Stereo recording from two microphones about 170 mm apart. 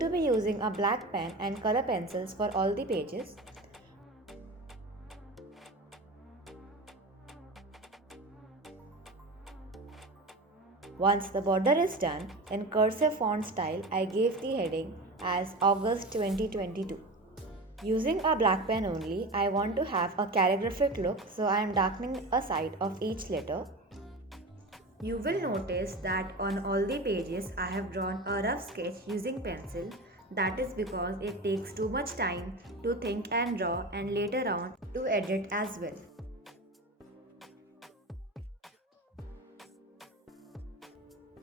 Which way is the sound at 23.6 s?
Centre (ahead or behind).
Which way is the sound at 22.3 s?
60° right (ahead or behind).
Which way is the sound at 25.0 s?
65° right (ahead or behind).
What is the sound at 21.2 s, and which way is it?
A woman's voice, 30° right (ahead or behind).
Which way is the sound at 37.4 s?
Centre (ahead or behind).